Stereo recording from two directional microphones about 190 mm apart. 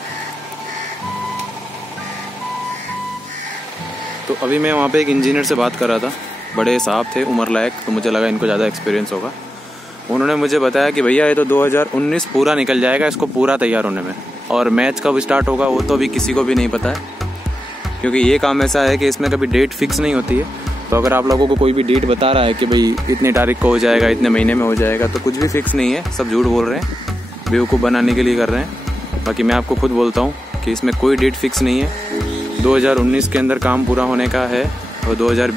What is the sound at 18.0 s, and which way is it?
Speech, 5° left (ahead or behind).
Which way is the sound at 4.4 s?
10° right (ahead or behind).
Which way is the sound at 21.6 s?
30° right (ahead or behind).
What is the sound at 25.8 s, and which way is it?
Speech, centre (ahead or behind).